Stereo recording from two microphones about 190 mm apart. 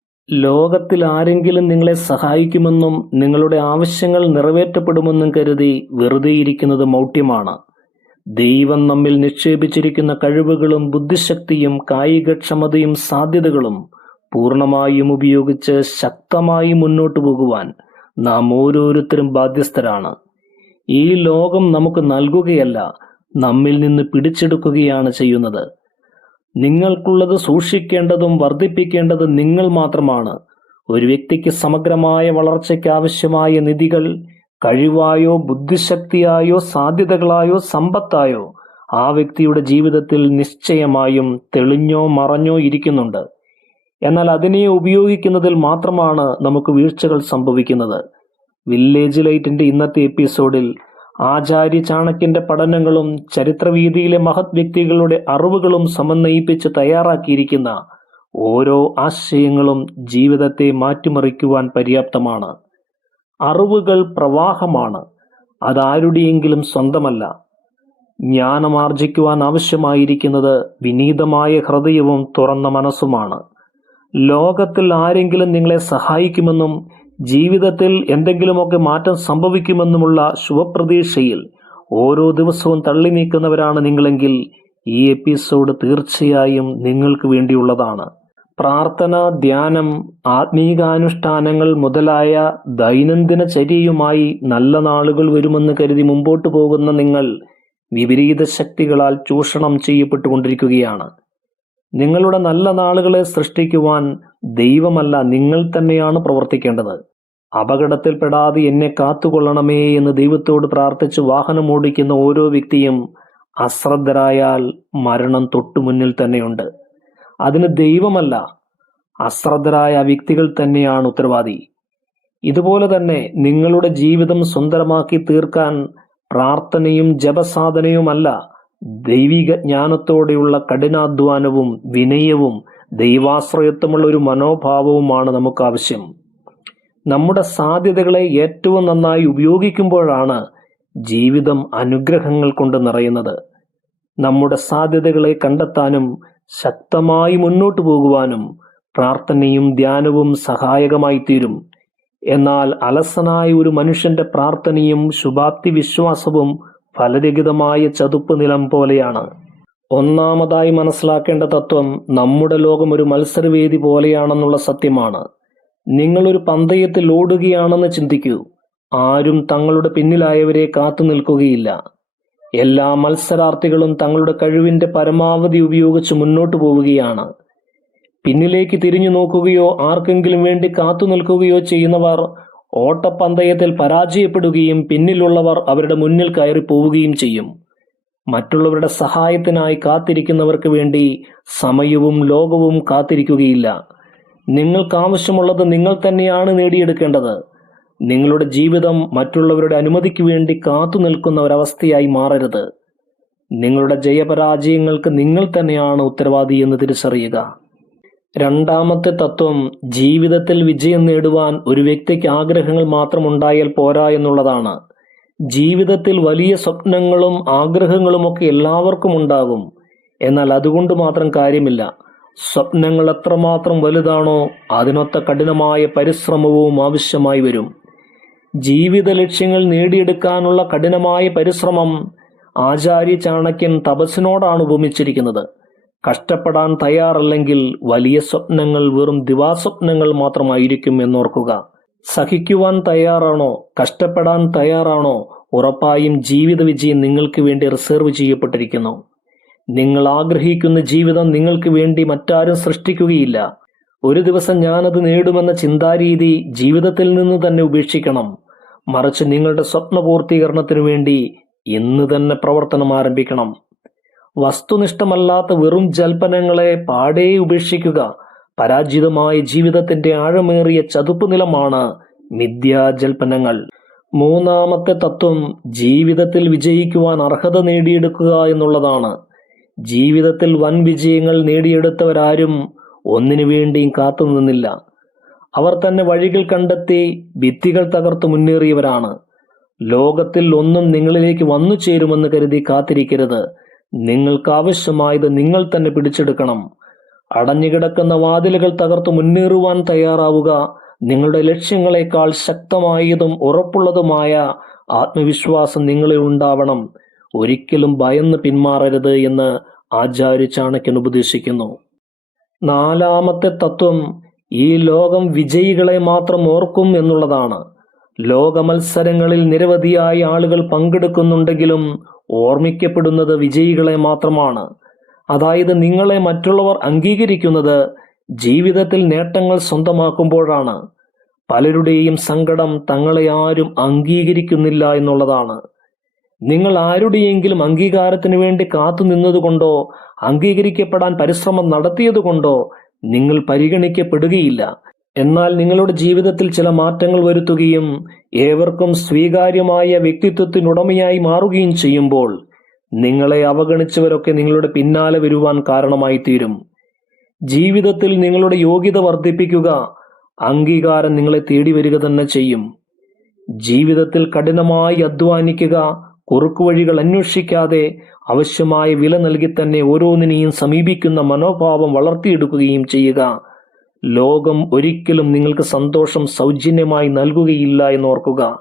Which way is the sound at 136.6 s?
15° left (ahead or behind).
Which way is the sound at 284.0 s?
20° left (ahead or behind).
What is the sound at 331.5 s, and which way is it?
Speech, 20° left (ahead or behind).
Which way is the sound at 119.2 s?
15° left (ahead or behind).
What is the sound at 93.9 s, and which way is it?
Speech, 15° left (ahead or behind).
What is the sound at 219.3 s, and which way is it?
Speech, 20° left (ahead or behind).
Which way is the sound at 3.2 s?
15° left (ahead or behind).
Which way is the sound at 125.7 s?
25° left (ahead or behind).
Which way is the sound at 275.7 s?
20° left (ahead or behind).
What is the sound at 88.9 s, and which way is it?
Speech, 15° left (ahead or behind).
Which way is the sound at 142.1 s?
15° left (ahead or behind).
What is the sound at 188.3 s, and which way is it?
Speech, 20° left (ahead or behind).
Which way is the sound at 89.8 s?
35° left (ahead or behind).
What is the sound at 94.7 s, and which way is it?
Speech, 15° left (ahead or behind).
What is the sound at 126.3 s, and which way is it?
Speech, 15° left (ahead or behind).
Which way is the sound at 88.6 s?
35° left (ahead or behind).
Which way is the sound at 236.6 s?
20° left (ahead or behind).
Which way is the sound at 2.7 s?
30° left (ahead or behind).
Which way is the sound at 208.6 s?
20° left (ahead or behind).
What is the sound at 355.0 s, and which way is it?
Speech, 15° left (ahead or behind).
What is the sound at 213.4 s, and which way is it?
Speech, 20° left (ahead or behind).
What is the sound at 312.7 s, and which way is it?
A man's voice, 20° left (ahead or behind).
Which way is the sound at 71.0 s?
15° left (ahead or behind).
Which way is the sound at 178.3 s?
20° left (ahead or behind).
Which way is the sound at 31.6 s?
35° left (ahead or behind).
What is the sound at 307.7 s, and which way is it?
Speech, 20° left (ahead or behind).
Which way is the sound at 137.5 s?
15° left (ahead or behind).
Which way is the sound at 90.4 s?
15° left (ahead or behind).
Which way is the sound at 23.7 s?
25° left (ahead or behind).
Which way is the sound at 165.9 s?
20° left (ahead or behind).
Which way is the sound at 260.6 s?
20° left (ahead or behind).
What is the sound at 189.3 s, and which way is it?
Speech, 20° left (ahead or behind).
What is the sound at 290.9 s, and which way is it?
Speech, 20° left (ahead or behind).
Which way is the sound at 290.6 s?
30° left (ahead or behind).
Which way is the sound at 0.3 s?
15° left (ahead or behind).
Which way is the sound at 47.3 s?
20° left (ahead or behind).